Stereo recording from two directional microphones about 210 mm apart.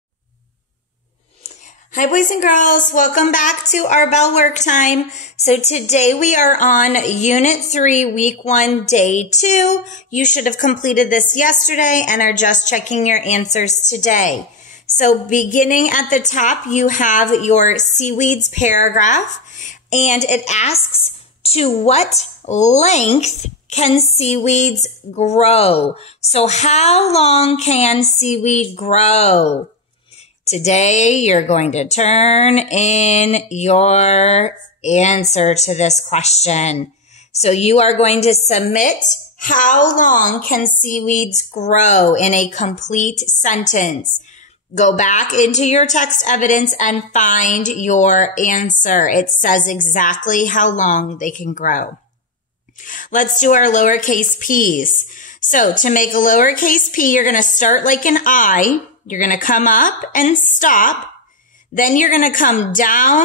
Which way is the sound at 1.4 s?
35° left (ahead or behind).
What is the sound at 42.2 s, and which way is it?
A woman's voice, 35° left (ahead or behind).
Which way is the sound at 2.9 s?
35° left (ahead or behind).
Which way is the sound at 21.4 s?
30° left (ahead or behind).